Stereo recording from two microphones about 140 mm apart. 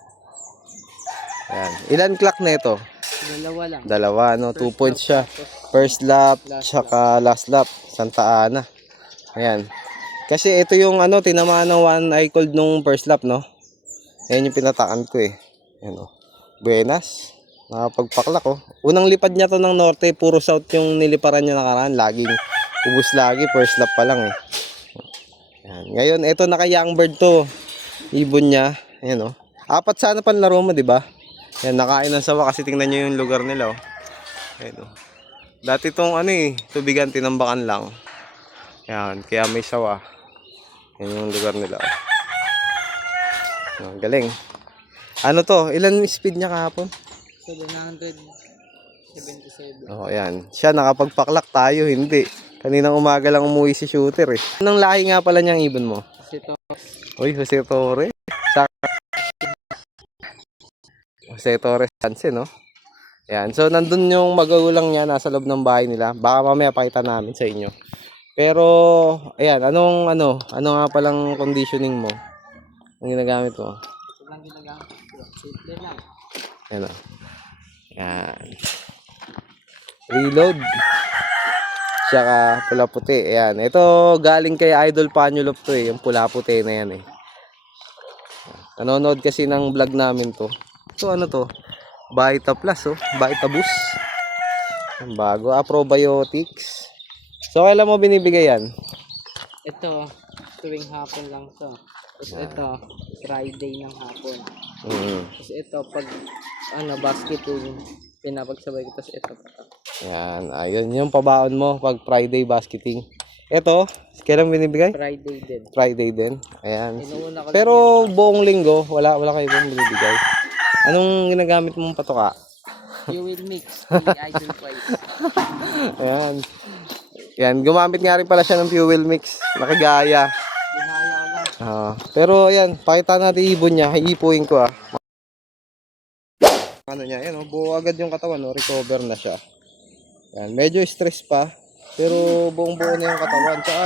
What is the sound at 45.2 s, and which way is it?
Speech, 20° right (ahead or behind).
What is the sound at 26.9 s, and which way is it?
Speech, 50° right (ahead or behind).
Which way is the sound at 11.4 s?
50° right (ahead or behind).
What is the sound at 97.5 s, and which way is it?
Speech, 45° right (ahead or behind).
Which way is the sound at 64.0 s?
40° right (ahead or behind).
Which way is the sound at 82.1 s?
35° right (ahead or behind).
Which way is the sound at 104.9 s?
45° right (ahead or behind).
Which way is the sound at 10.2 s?
35° right (ahead or behind).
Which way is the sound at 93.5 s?
Centre (ahead or behind).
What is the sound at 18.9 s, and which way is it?
A man's voice, 40° right (ahead or behind).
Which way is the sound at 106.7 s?
45° right (ahead or behind).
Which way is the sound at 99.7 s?
55° right (ahead or behind).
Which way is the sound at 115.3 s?
40° right (ahead or behind).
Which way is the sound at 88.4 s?
35° right (ahead or behind).